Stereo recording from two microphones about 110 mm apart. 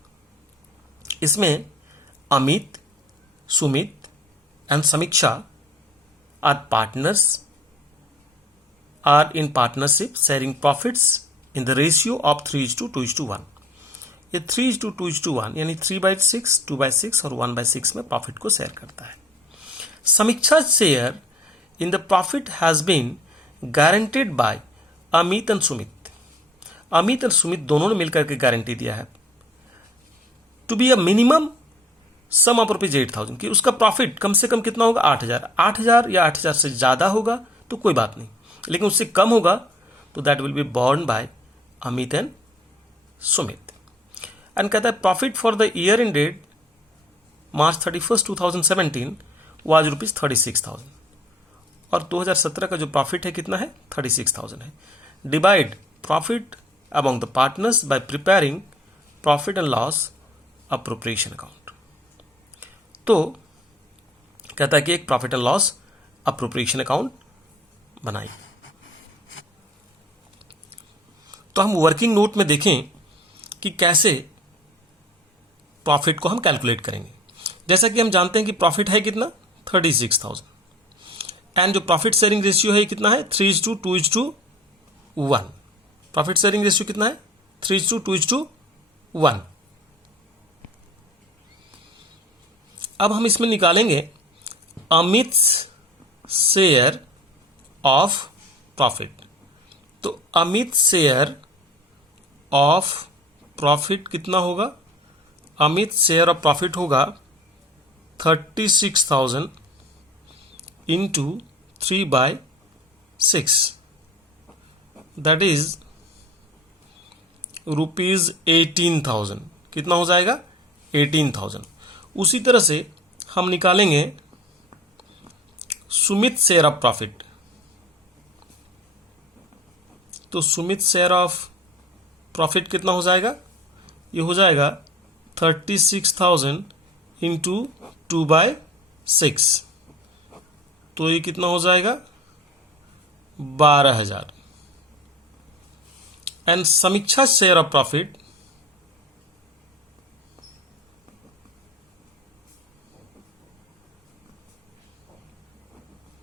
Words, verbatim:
इसमें Amit, Sumit and Samiksha are partners, are in partnership sharing profits in the ratio of three is to two is to one. ये three is to to is to one यानी three by six, to by six और one by six में profit को share करता है. Samiksha's share in the profit has been guaranteed by Amit and Sumit. Amit और सुमित दोनों ने मिलकर के गारंटी दिया है to be a minimum some of rupees eight thousand कि उसका प्रॉफिट कम से कम कितना होगा, आठ हजार. आठ हजार या आठ हजार से ज्यादा होगा तो कोई बात नहीं, लेकिन उससे कम होगा तो that will be born bye Amit and Sumit. And कहता है profit for the year in date March thirty first two thousand seventeen was rupees thirty six thousand और दो हजार सत्रह का जो प्रॉफिट है कितना है, थर्टी सिक्स थाउजेंड है. Divide profit among the partners bye preparing profit and loss appropriation account. तो कहता है कि एक profit and loss appropriation account बनाइए. तो हम वर्किंग नोट में देखें कि कैसे प्रॉफिट को हम कैलकुलेट करेंगे. जैसा कि हम जानते हैं कि प्रॉफिट है कितना, थर्टी सिक्स थाउजेंड एंड जो प्रॉफिट शेयरिंग रेशियो है कितना है, three is to two is to one. Profit sharing ratio कितना है, three is to two is to one. अब हम इसमें निकालेंगे अमित शेयर ऑफ प्रॉफिट. तो अमित शेयर ऑफ प्रॉफिट कितना होगा, अमित शेयर ऑफ प्रॉफिट होगा thirty six thousand into three by six, that is rupees eighteen thousand. कितना हो जाएगा, एटीन थाउजेंड. उसी तरह से हम निकालेंगे सुमित शेयर ऑफ प्रॉफिट. तो सुमित शेयर ऑफ प्रॉफिट कितना हो जाएगा, ये हो जाएगा thirty six thousand into two by six. तो ये कितना हो जाएगा, बारह हजार. एंड समीक्षा शेयर ऑफ प्रॉफिट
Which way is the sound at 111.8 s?
70° right (ahead or behind).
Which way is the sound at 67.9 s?
15° right (ahead or behind).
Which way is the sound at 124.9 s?
65° right (ahead or behind).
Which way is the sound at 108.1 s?
45° right (ahead or behind).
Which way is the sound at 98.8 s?
60° right (ahead or behind).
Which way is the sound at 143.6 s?
65° right (ahead or behind).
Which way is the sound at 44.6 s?
10° right (ahead or behind).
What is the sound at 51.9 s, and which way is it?
Speech, 15° right (ahead or behind).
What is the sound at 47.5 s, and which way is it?
Speech, 10° right (ahead or behind).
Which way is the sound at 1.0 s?
25° right (ahead or behind).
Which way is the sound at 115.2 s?
60° right (ahead or behind).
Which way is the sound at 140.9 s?
65° right (ahead or behind).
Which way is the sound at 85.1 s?
45° right (ahead or behind).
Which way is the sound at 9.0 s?
20° right (ahead or behind).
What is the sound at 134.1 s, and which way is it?
Speech, 70° right (ahead or behind).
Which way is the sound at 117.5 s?
65° right (ahead or behind).